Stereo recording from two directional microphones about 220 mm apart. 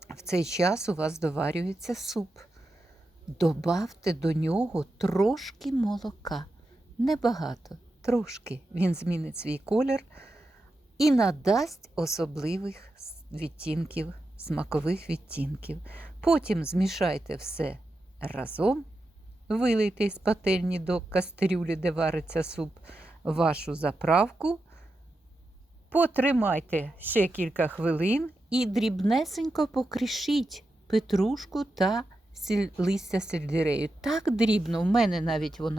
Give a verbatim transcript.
в цей час у вас доварюється суп. Добавте до нього трошки молока. Небагато, трошки. Він змінить свій колір і надасть особливих відтінків, смакових відтінків. Потім змішайте все разом, вилийте з пательні до кастрюлі, де вариться суп, вашу заправку, потримайте ще кілька хвилин і дрібнесенько покришіть петрушку та листя сельдерею. Так дрібно, в мене навіть вона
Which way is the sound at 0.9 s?
5° right (ahead or behind).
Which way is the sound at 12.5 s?
10° left (ahead or behind).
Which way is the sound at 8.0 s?
10° left (ahead or behind).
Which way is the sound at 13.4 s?
5° right (ahead or behind).